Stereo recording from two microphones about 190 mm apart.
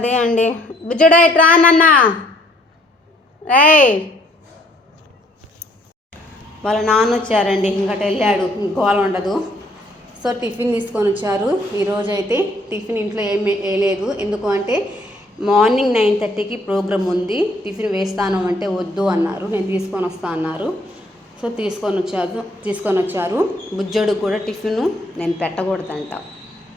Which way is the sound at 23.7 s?
Centre (ahead or behind).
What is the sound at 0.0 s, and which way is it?
A woman's voice, 5° left (ahead or behind).